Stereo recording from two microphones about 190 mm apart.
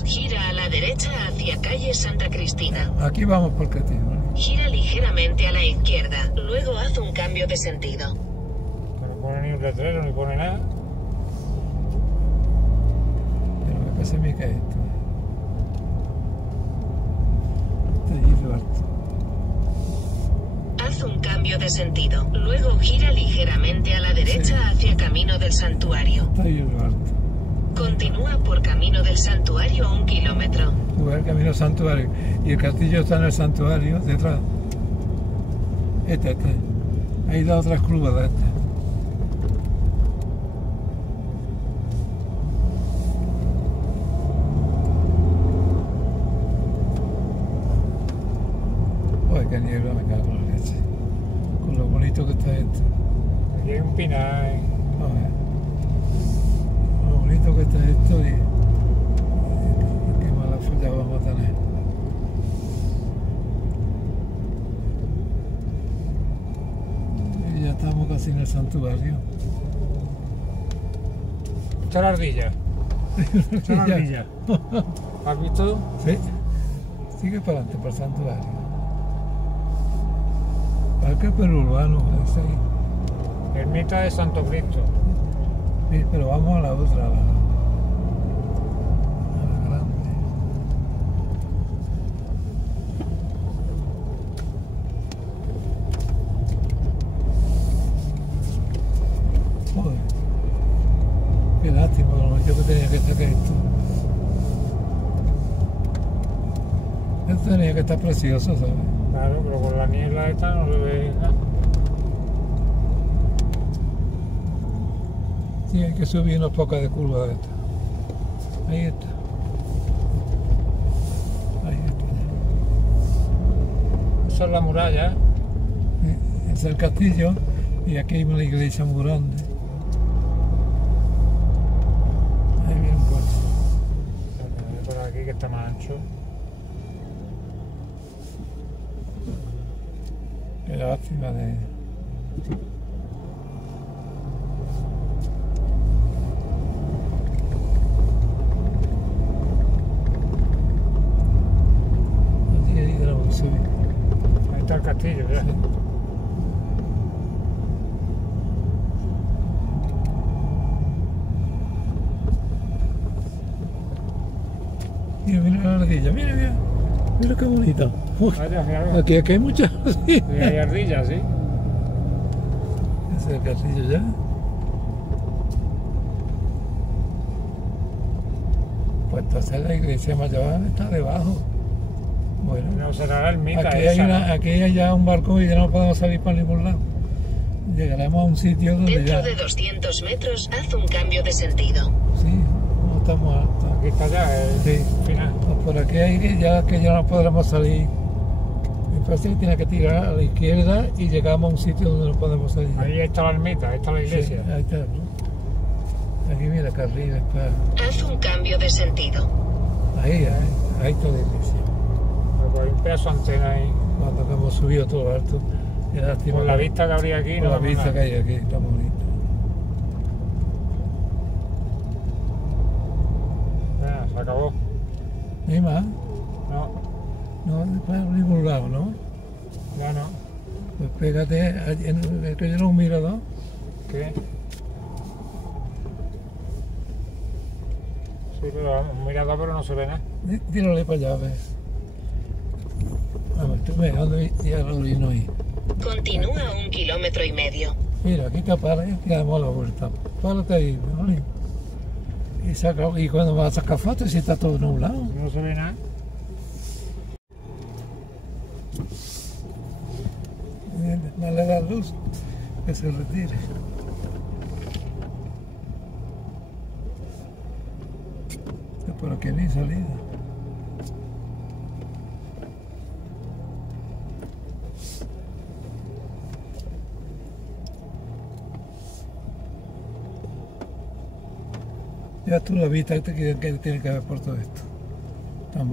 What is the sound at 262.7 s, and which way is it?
Speech, 10° left (ahead or behind).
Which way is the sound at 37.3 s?
5° left (ahead or behind).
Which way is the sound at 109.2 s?
35° right (ahead or behind).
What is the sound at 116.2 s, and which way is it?
A man's voice, centre (ahead or behind).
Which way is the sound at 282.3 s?
10° left (ahead or behind).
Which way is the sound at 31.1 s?
Centre (ahead or behind).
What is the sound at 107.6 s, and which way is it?
Speech, 10° left (ahead or behind).